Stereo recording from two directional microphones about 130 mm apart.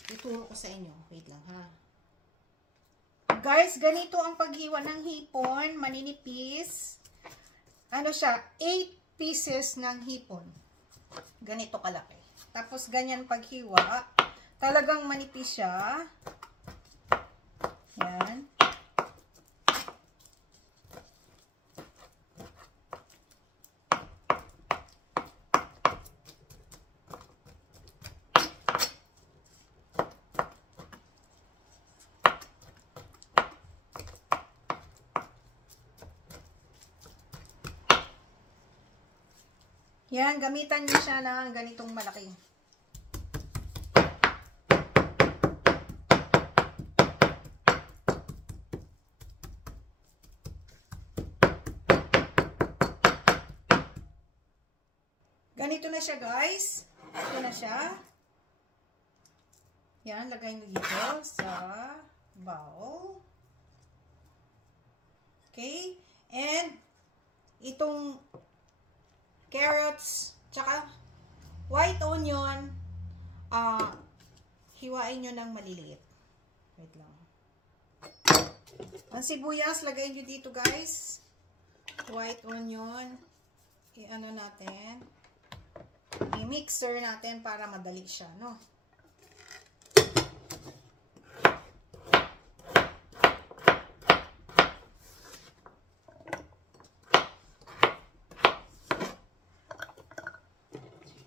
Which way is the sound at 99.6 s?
Centre (ahead or behind).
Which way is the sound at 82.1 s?
45° right (ahead or behind).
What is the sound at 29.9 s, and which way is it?
Chopping, 10° right (ahead or behind).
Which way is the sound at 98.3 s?
Centre (ahead or behind).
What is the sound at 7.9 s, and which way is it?
A woman's voice, 40° right (ahead or behind).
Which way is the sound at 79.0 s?
40° right (ahead or behind).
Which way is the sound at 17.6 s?
10° right (ahead or behind).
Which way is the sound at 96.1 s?
Centre (ahead or behind).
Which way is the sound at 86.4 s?
40° right (ahead or behind).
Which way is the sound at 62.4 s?
45° right (ahead or behind).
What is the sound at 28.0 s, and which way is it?
Chopping, 10° right (ahead or behind).